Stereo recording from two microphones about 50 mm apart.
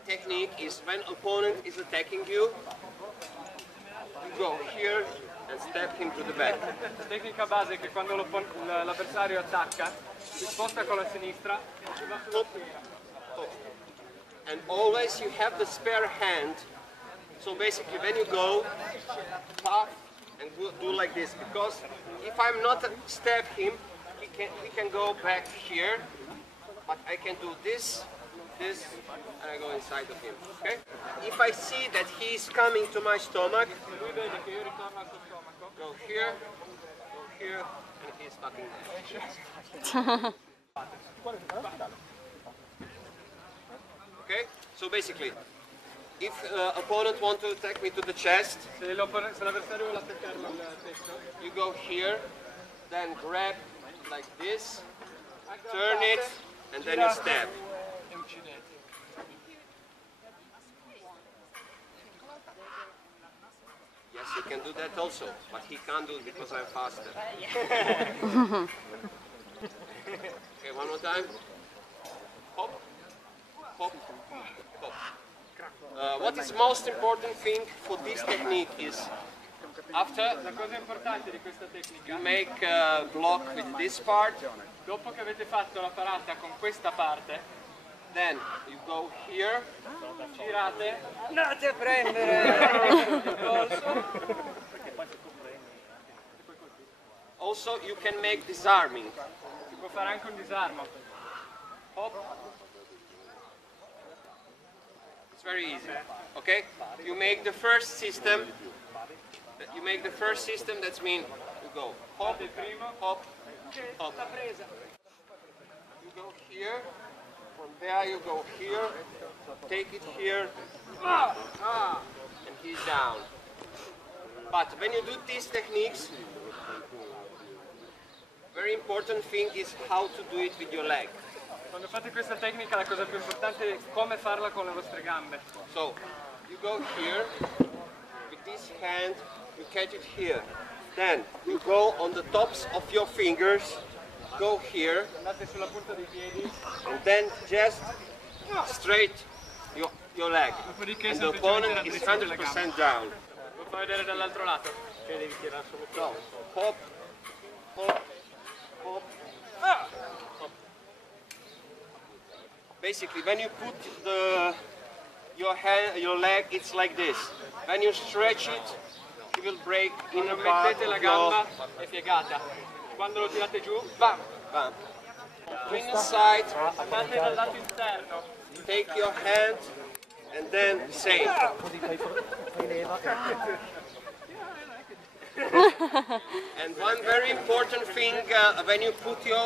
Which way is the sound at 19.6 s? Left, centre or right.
Centre.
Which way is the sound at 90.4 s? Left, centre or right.
Centre.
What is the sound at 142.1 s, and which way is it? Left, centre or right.
Speech, centre.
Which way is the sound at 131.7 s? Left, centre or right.
Centre.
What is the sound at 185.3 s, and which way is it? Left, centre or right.
Speech, centre.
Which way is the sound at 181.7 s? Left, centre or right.
Left.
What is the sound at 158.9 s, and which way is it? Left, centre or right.
Speech, centre.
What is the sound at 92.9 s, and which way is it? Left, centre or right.
Speech, centre.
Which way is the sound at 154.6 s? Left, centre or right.
Left.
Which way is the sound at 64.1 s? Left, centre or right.
Centre.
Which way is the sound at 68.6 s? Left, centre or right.
Left.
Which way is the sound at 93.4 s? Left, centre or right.
Centre.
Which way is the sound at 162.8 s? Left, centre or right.
Centre.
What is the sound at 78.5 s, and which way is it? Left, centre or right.
Speech, centre.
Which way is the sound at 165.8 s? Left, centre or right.
Centre.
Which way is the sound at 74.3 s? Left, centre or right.
Centre.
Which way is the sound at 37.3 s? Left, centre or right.
Centre.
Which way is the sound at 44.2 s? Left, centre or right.
Centre.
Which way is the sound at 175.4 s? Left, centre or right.
Left.